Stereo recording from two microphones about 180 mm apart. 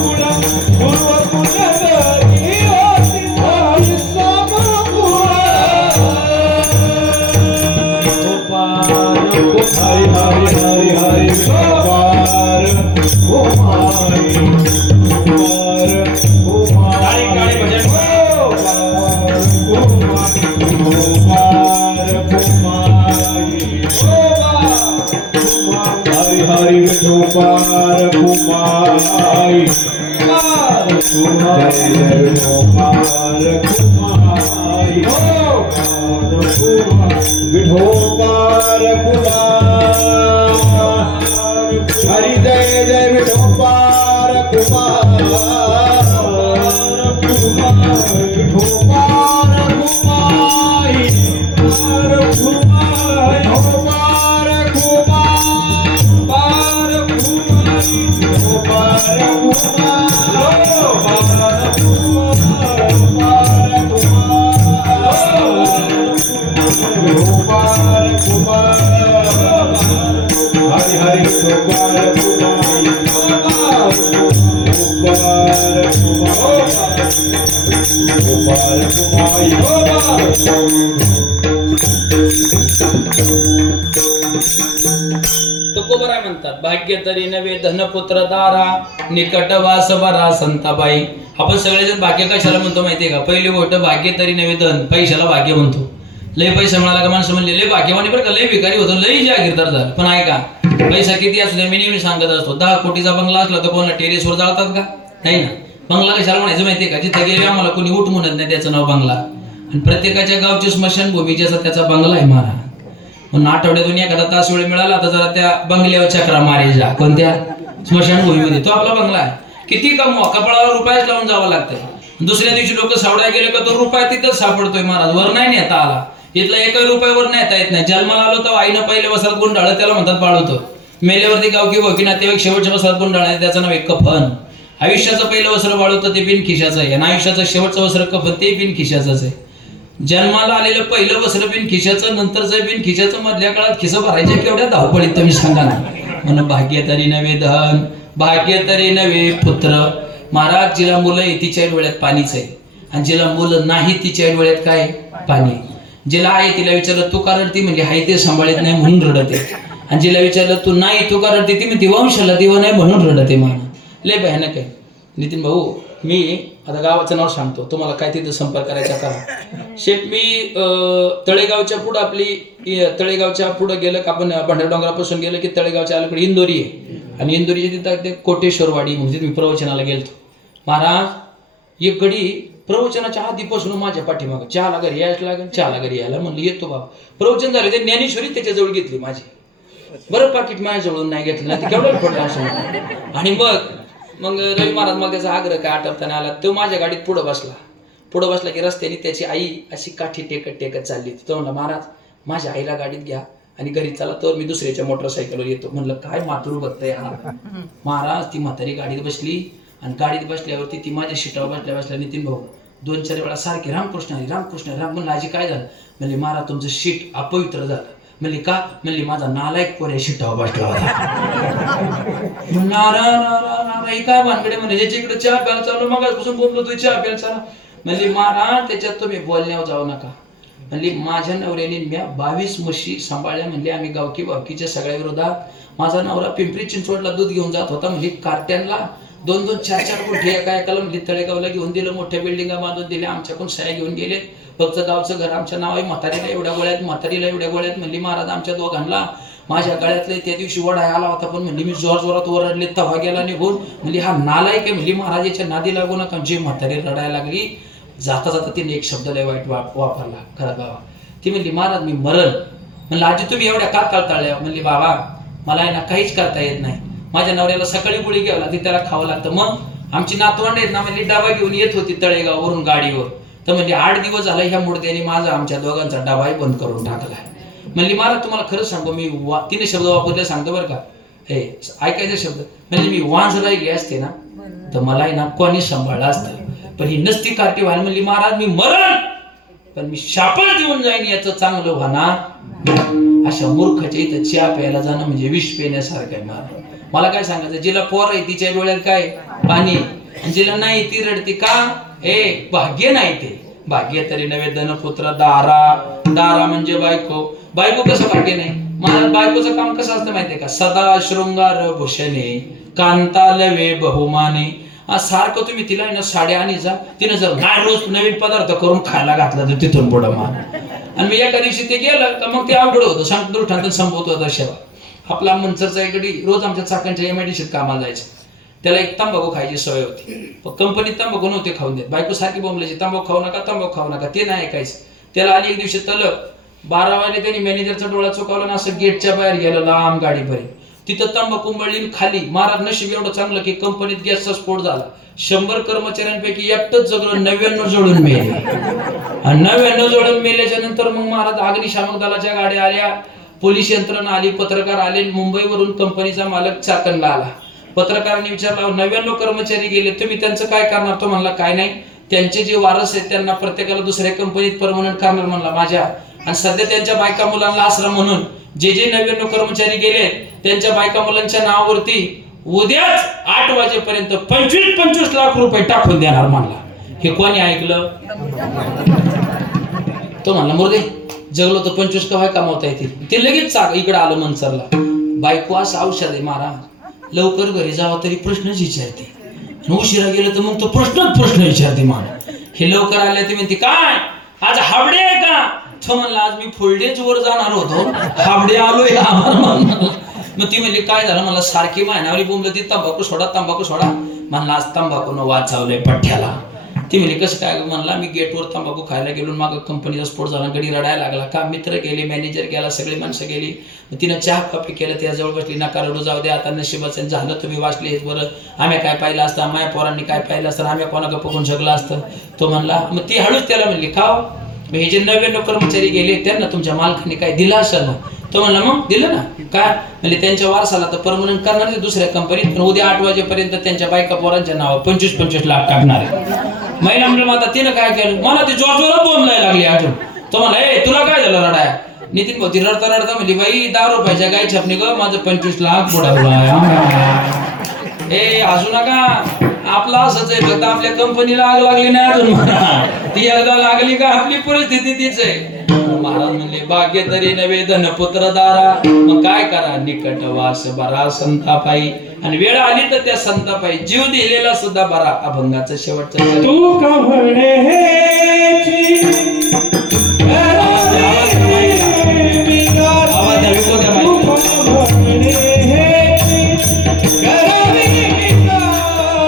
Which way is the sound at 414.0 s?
55° left (ahead or behind).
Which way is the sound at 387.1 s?
55° left (ahead or behind).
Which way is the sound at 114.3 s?
65° left (ahead or behind).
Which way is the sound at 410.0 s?
55° left (ahead or behind).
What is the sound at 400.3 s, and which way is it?
A man's voice, 55° left (ahead or behind).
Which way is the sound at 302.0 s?
60° left (ahead or behind).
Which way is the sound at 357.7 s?
55° left (ahead or behind).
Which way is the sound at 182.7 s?
65° left (ahead or behind).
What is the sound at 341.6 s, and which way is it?
A man's voice, 55° left (ahead or behind).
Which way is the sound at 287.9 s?
55° left (ahead or behind).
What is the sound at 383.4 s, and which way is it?
A man's voice, 55° left (ahead or behind).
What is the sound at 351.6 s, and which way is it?
A man's voice, 55° left (ahead or behind).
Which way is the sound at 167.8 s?
70° left (ahead or behind).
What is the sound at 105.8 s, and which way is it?
Speech, 65° left (ahead or behind).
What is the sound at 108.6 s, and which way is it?
Speech, 65° left (ahead or behind).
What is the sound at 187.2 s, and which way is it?
A man's voice, 65° left (ahead or behind).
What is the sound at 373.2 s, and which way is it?
Speech, 55° left (ahead or behind).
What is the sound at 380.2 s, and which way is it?
Speech, 55° left (ahead or behind).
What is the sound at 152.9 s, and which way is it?
A man's voice, 55° left (ahead or behind).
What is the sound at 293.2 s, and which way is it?
A man's voice, 55° left (ahead or behind).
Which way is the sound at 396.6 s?
55° left (ahead or behind).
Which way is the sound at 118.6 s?
65° left (ahead or behind).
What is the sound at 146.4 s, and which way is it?
A man's voice, 65° left (ahead or behind).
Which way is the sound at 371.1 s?
55° left (ahead or behind).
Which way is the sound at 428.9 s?
55° left (ahead or behind).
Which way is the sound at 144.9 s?
65° left (ahead or behind).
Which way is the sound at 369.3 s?
55° left (ahead or behind).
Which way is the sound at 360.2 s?
55° left (ahead or behind).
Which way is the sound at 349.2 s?
55° left (ahead or behind).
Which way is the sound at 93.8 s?
65° left (ahead or behind).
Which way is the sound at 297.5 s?
55° left (ahead or behind).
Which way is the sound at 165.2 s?
65° left (ahead or behind).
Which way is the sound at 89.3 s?
65° left (ahead or behind).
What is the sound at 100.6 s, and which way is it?
Speech, 65° left (ahead or behind).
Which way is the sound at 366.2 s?
55° left (ahead or behind).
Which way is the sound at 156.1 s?
60° left (ahead or behind).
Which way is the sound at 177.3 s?
60° left (ahead or behind).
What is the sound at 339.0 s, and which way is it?
A man's voice, 55° left (ahead or behind).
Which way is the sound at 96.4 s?
65° left (ahead or behind).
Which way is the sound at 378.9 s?
55° left (ahead or behind).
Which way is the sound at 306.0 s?
60° left (ahead or behind).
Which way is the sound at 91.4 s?
65° left (ahead or behind).